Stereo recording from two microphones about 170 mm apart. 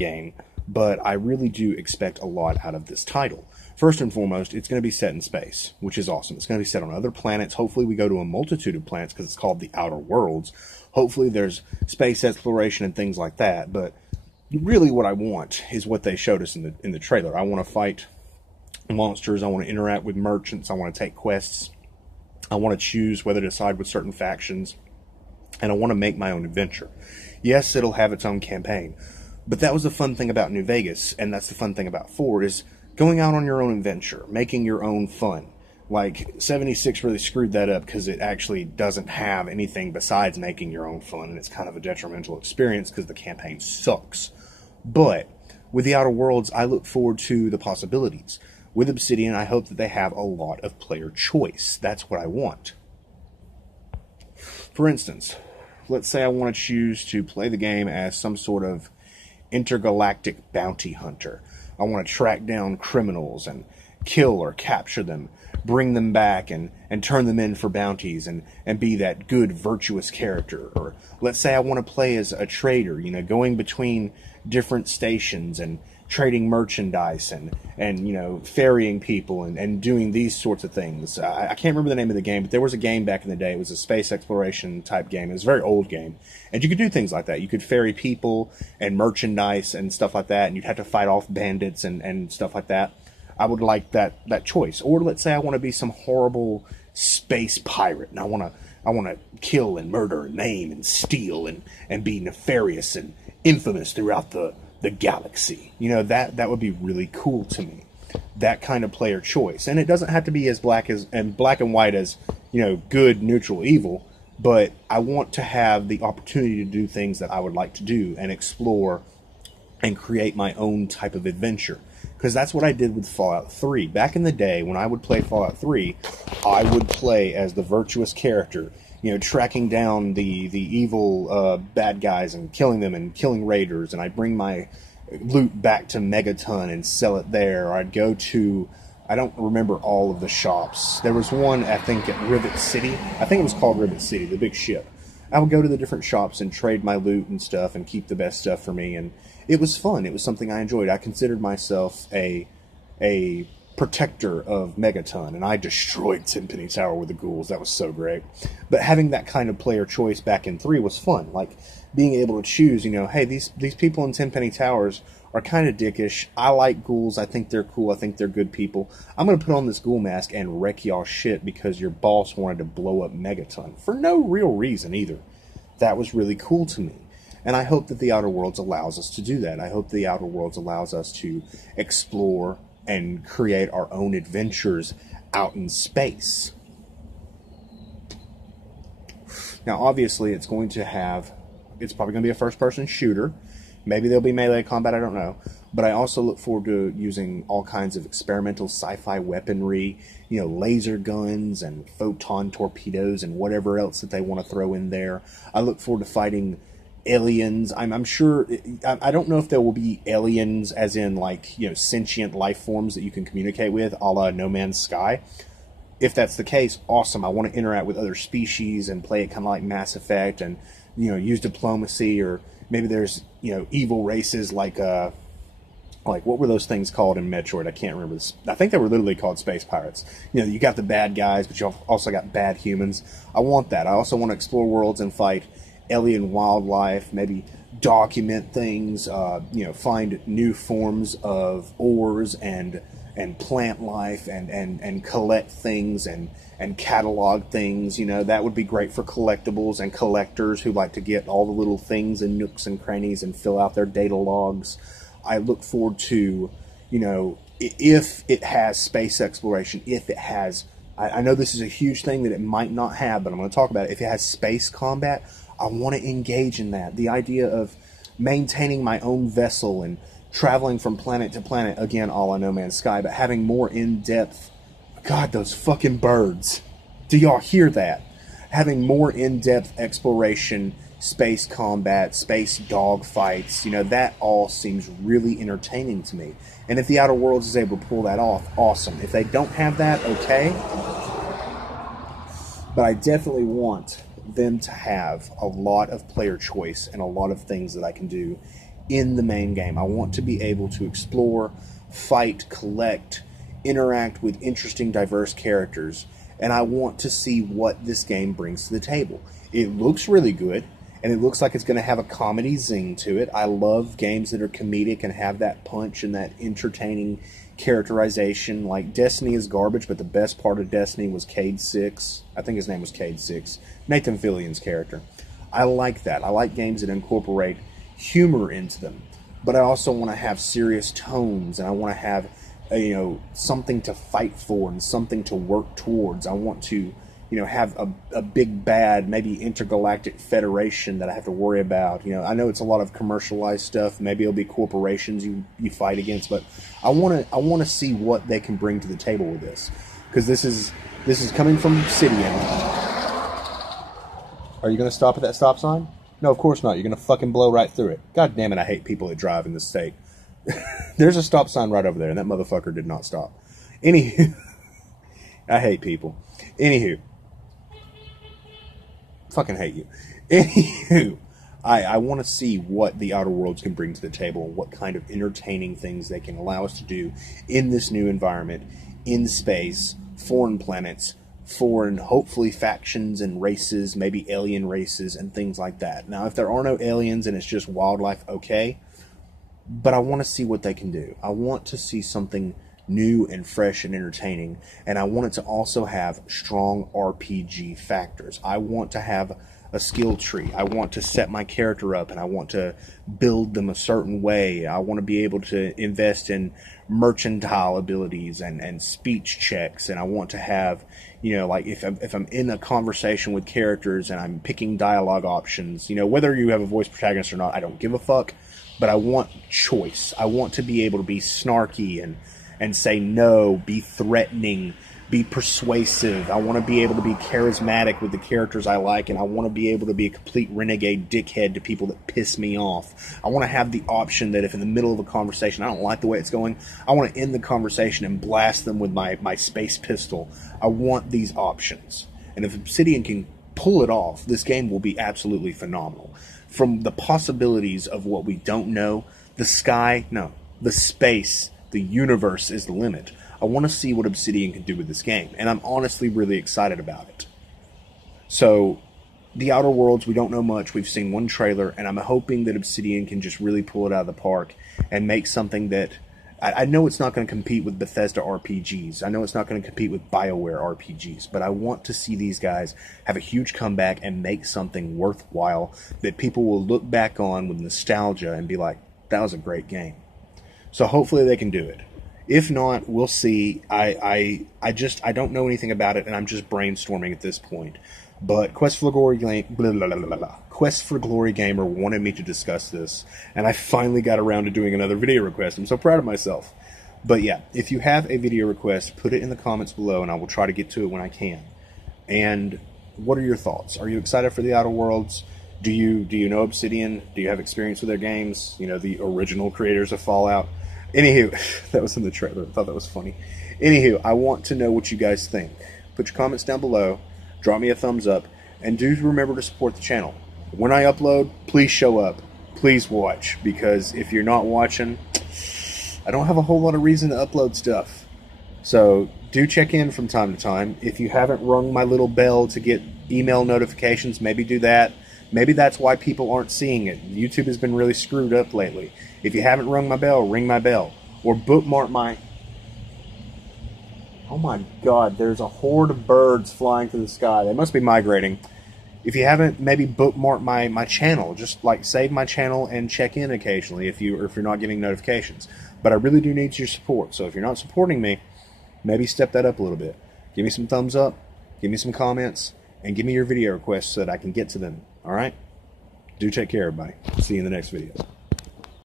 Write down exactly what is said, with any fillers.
game, but I really do expect a lot out of this title. First and foremost, it's going to be set in space, which is awesome. It's going to be set on other planets. Hopefully we go to a multitude of planets because it's called the Outer Worlds. Hopefully there's space exploration and things like that, but really what I want is what they showed us in the in the trailer. I want to fight monsters. I want to interact with merchants. I want to take quests. I want to choose whether to side with certain factions. And I want to make my own adventure. Yes, it'll have its own campaign. But that was the fun thing about New Vegas, and that's the fun thing about four, is going out on your own adventure, making your own fun. Like, seventy-six really screwed that up because it actually doesn't have anything besides making your own fun, and it's kind of a detrimental experience because the campaign sucks. But with the Outer Worlds, I look forward to the possibilities. With Obsidian, I hope that they have a lot of player choice. That's what I want. For instance, let's say I want to choose to play the game as some sort of intergalactic bounty hunter. I want to track down criminals and kill or capture them, bring them back and, and turn them in for bounties and, and be that good, virtuous character. Or let's say I want to play as a trader, you know, going between different stations and trading merchandise and, and you know, ferrying people and, and doing these sorts of things. I, I can't remember the name of the game, but there was a game back in the day. It was a space exploration type game. It was a very old game. And you could do things like that. You could ferry people and merchandise and stuff like that, and you'd have to fight off bandits and, and stuff like that. I would like that that choice. Or let's say I want to be some horrible space pirate, and I want to I want to kill and murder and maim and steal and, and be nefarious and infamous throughout the, the galaxy. You know, that, that would be really cool to me. That kind of player choice. And it doesn't have to be as black as and black and white as, you know, good, neutral, evil, but I want to have the opportunity to do things that I would like to do and explore and create my own type of adventure. Because that's what I did with Fallout three. Back in the day, when I would play Fallout three, I would play as the virtuous character, you know, tracking down the, the evil uh, bad guys and killing them and killing raiders. And I'd bring my loot back to Megaton and sell it there. Or I'd go to, I don't remember all of the shops. There was one, I think, at Rivet City. I think it was called Rivet City, the big ship. I would go to the different shops and trade my loot and stuff and keep the best stuff for me. And it was fun. It was something I enjoyed. I considered myself a a protector of Megaton, and I destroyed Timpani Tower with the ghouls. That was so great. But having that kind of player choice back in three was fun. Like, being able to choose, you know, hey, these, these people in Timpani Towers are kind of dickish. I like ghouls. I think they're cool. I think they're good people. I'm going to put on this ghoul mask and wreck y'all shit because your boss wanted to blow up Megaton. For no real reason either. That was really cool to me. And I hope that the Outer Worlds allows us to do that. I hope the Outer Worlds allows us to explore and create our own adventures out in space. Now, obviously, it's going to have, it's probably going to be a first-person shooter. Maybe there'll be melee combat, I don't know. But I also look forward to using all kinds of experimental sci-fi weaponry, you know, laser guns and photon torpedoes and whatever else that they want to throw in there. I look forward to fighting aliens. I'm, I'm sure, I, I don't know if there will be aliens as in, like, you know, sentient life forms that you can communicate with, a la No Man's Sky. If that's the case, awesome. I want to interact with other species and play it kind of like Mass Effect and, you know, use diplomacy, or maybe there's, you know, evil races like, uh, like, what were those things called in Metroid? I can't remember. I think they were literally called space pirates. You know, you got the bad guys, but you also got bad humans. I want that. I also want to explore worlds and fight alien wildlife, maybe document things, uh, you know, find new forms of ores and and plant life and, and, and collect things and, and catalog things. You know, that would be great for collectibles and collectors who like to get all the little things and nooks and crannies and fill out their data logs. I look forward to, you know, if it has space exploration, if it has, I, I know this is a huge thing that it might not have, but I'm going to talk about it. If it has space combat, I want to engage in that. The idea of maintaining my own vessel and traveling from planet to planet, again, a la No Man's Sky, but having more in-depth, God, those fucking birds. Do y'all hear that? Having more in-depth exploration, space combat, space dogfights, you know, that all seems really entertaining to me. And if the Outer Worlds is able to pull that off, awesome. If they don't have that, okay. But I definitely want them to have a lot of player choice and a lot of things that I can do in the main game. I want to be able to explore, fight, collect, interact with interesting, diverse characters, and I want to see what this game brings to the table. It looks really good, and it looks like it's going to have a comedy zing to it. I love games that are comedic and have that punch and that entertaining characterization. Like, Destiny is garbage, but the best part of Destiny was Cayde six. I think his name was Cayde six. Nathan Fillion's character. I like that. I like games that incorporate humor into them. But I also want to have serious tones, and I want to have, you know, something to fight for and something to work towards. I want to, you know, have a, a big bad, maybe intergalactic federation that I have to worry about. You know, I know it's a lot of commercialized stuff. Maybe it'll be corporations you, you fight against, but I want to I want to see what they can bring to the table with this, because this is this is coming from Obsidian. Are you going to stop at that stop sign? No, of course not. You're going to fucking blow right through it. God damn it, I hate people that drive in this state. There's a stop sign right over there, and that motherfucker did not stop. Anywho, I hate people. Anywho, fucking hate you. Anywho, I, I want to see what the Outer Worlds can bring to the table, what kind of entertaining things they can allow us to do in this new environment, in space, foreign planets, foreign, hopefully, factions and races, maybe alien races and things like that. Now, if there are no aliens and it's just wildlife, okay. But I want to see what they can do. I want to see something new and fresh and entertaining, and I want it to also have strong R P G factors. I want to have a skill tree. I want to set my character up, and I want to build them a certain way. I want to be able to invest in mercantile abilities and, and speech checks, and I want to have, you know, like if I'm, if I'm in a conversation with characters and I'm picking dialogue options, you know, whether you have a voice protagonist or not, I don't give a fuck, but I want choice. I want to be able to be snarky and, and say no, be threatening, be persuasive. I want to be able to be charismatic with the characters I like, and I want to be able to be a complete renegade dickhead to people that piss me off. I want to have the option that if in the middle of a conversation I don't like the way it's going, I want to end the conversation and blast them with my, my space pistol. I want these options. And if Obsidian can pull it off, this game will be absolutely phenomenal. From the possibilities of what we don't know, the sky, no, the space, the universe is the limit. I want to see what Obsidian can do with this game, and I'm honestly really excited about it. So, the Outer Worlds, we don't know much. We've seen one trailer, and I'm hoping that Obsidian can just really pull it out of the park and make something that... I, I know it's not going to compete with Bethesda R P Gs. I know it's not going to compete with BioWare R P Gs, but I want to see these guys have a huge comeback and make something worthwhile that people will look back on with nostalgia and be like, that was a great game. So hopefully they can do it. If not, we'll see. I, I, I just, I don't know anything about it, and I'm just brainstorming at this point. But Quest for Glory, blah, blah, blah, blah, blah. Quest for Glory Gamer wanted me to discuss this, and I finally got around to doing another video request. I'm so proud of myself. But yeah, if you have a video request, put it in the comments below, and I will try to get to it when I can. And what are your thoughts? Are you excited for the Outer Worlds? Do you, do you know Obsidian? Do you have experience with their games? You know, the original creators of Fallout? Anywho, that was in the trailer. I thought that was funny. Anywho, I want to know what you guys think. Put your comments down below. Drop me a thumbs up. And do remember to support the channel. When I upload, please show up. Please watch. Because if you're not watching, I don't have a whole lot of reason to upload stuff. So, do check in from time to time. If you haven't rung my little bell to get email notifications, maybe do that. Maybe that's why people aren't seeing it. YouTube has been really screwed up lately. If you haven't rung my bell, ring my bell. Or bookmark my... Oh my god, there's a horde of birds flying through the sky. They must be migrating. If you haven't, maybe bookmark my, my channel. Just like save my channel and check in occasionally if, you, or if you're not getting notifications. But I really do need your support. So if you're not supporting me, maybe step that up a little bit. Give me some thumbs up, give me some comments, and give me your video requests so that I can get to them. Alright? Do take care, everybody. See you in the next video.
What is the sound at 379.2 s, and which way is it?
Speech, 10° right (ahead or behind).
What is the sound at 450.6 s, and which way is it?
Speech, 10° right (ahead or behind).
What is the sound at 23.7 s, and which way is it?
Speech, 10° right (ahead or behind).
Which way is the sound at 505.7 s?
10° right (ahead or behind).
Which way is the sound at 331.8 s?
10° right (ahead or behind).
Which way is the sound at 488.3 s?
5° right (ahead or behind).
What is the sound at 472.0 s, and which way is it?
Speech, 10° right (ahead or behind).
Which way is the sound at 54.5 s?
10° right (ahead or behind).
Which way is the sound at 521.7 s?
5° right (ahead or behind).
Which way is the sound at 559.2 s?
5° right (ahead or behind).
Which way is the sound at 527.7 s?
5° right (ahead or behind).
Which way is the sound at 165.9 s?
10° right (ahead or behind).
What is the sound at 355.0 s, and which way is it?
Speech, 15° left (ahead or behind).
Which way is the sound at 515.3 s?
10° right (ahead or behind).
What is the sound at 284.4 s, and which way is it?
Speech, 10° right (ahead or behind).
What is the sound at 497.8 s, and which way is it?
Speech, 10° right (ahead or behind).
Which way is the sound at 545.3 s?
Centre (ahead or behind).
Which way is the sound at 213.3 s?
10° right (ahead or behind).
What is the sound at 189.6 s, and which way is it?
Speech, 10° right (ahead or behind).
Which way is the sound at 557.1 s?
10° right (ahead or behind).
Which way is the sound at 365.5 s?
15° right (ahead or behind).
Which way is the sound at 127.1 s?
15° right (ahead or behind).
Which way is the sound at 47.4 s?
10° right (ahead or behind).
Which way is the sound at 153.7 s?
15° right (ahead or behind).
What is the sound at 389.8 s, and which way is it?
Speech, 10° right (ahead or behind).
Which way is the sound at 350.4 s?
35° right (ahead or behind).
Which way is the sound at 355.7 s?
Centre (ahead or behind).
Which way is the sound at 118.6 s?
5° right (ahead or behind).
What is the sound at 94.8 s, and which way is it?
Speech, 10° right (ahead or behind).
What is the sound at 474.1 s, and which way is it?
Speech, 10° right (ahead or behind).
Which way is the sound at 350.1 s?
10° right (ahead or behind).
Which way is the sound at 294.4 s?
15° right (ahead or behind).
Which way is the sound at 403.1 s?
10° right (ahead or behind).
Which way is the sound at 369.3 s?
Centre (ahead or behind).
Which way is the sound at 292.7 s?
10° right (ahead or behind).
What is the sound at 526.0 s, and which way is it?
Speech, 5° right (ahead or behind).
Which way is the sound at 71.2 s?
10° right (ahead or behind).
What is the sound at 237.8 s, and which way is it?
Speech, 15° right (ahead or behind).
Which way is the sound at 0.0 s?
10° right (ahead or behind).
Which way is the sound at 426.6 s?
10° right (ahead or behind).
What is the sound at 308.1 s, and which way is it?
Speech, 15° right (ahead or behind).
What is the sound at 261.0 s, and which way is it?
Speech, 15° right (ahead or behind).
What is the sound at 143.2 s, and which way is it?
Speech, 10° right (ahead or behind).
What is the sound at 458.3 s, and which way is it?
Speech, 10° right (ahead or behind).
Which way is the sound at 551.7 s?
10° right (ahead or behind).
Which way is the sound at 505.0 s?
50° right (ahead or behind).